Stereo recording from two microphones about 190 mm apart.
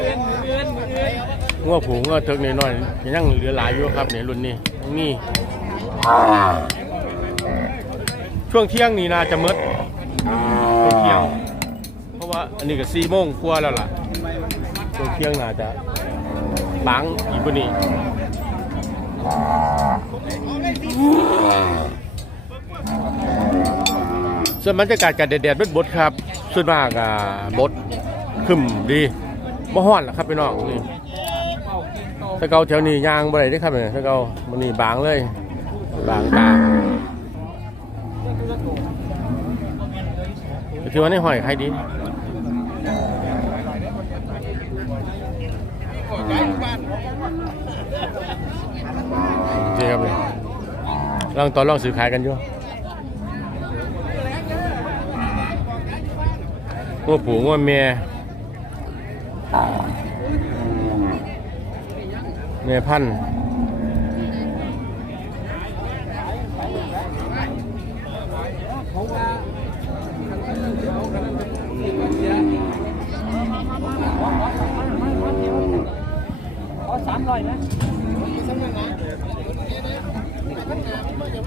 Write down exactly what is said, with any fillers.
งัวผูงัวเถิกน้อยๆยังเหลือหลายอยู่ครับในรุ่นนี้นี่ช่วงเที่ยงนี่น่าจะมืดช่วงเที่ยงเพราะว่าอันนี้ก็สี่โมงกว่าแล้วล่ะช่วงเที่ยงน่าจะบางอีกกว่านี้ส่วนบรรยากาศการแดดๆบดๆครับส่วนมากอ่ะบดขึ้นดีบ่ฮ้อนล่ะครับพี่น้องนี่ถ้าเกาแถวนี้ยางบ่ได้เด้ครับเนี่ยถ้าเกามันนี่บางเลยบางตาถือว่าในหอยใครดีนี่ครับเลยลองตอนลองซื้อขายกันอยู่งัวผูงัวแม่แม่พันธุ์สามร้อยนะ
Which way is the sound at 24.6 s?
Centre (ahead or behind).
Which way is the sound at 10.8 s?
35° left (ahead or behind).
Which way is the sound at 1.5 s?
10° left (ahead or behind).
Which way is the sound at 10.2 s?
40° left (ahead or behind).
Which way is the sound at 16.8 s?
10° left (ahead or behind).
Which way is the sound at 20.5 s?
45° left (ahead or behind).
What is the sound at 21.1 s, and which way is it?
Wild animals, 35° left (ahead or behind).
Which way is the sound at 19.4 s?
10° right (ahead or behind).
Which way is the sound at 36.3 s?
10° left (ahead or behind).